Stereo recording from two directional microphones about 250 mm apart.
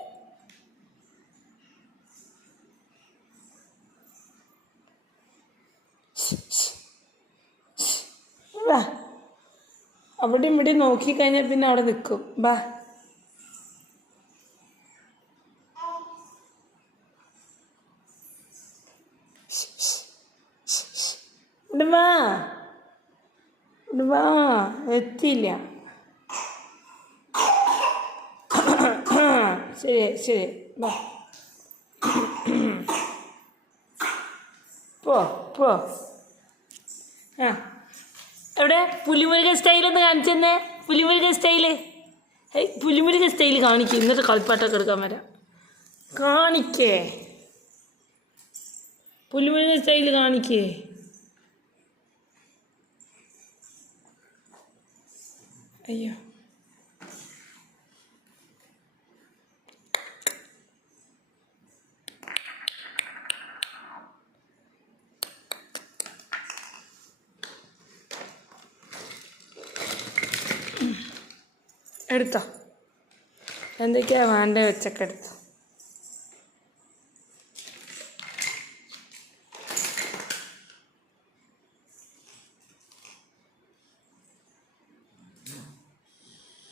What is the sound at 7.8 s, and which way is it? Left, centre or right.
Snort, centre.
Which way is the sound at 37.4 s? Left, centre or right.
Left.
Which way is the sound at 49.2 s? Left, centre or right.
Left.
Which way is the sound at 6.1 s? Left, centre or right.
Centre.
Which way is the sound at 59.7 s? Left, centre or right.
Left.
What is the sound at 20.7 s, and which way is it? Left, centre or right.
Snort, centre.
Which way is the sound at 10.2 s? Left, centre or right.
Centre.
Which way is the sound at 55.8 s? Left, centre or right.
Left.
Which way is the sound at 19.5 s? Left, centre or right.
Centre.